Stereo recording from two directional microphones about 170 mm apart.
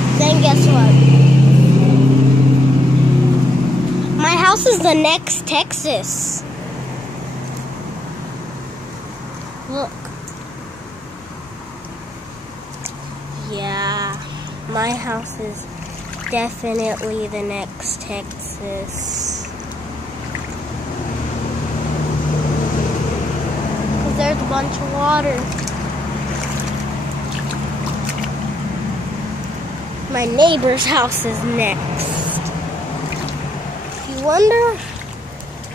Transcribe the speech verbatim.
Then guess what? My house is the next Texas. Look. Yeah, my house is definitely the next Texas. Because there's a bunch of water. My neighbor's house is next. You wonder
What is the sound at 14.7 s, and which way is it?
A woman's voice, 20° right (ahead or behind).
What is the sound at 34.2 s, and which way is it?
A woman's voice, 20° right (ahead or behind).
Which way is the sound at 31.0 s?
10° right (ahead or behind).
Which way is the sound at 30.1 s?
25° right (ahead or behind).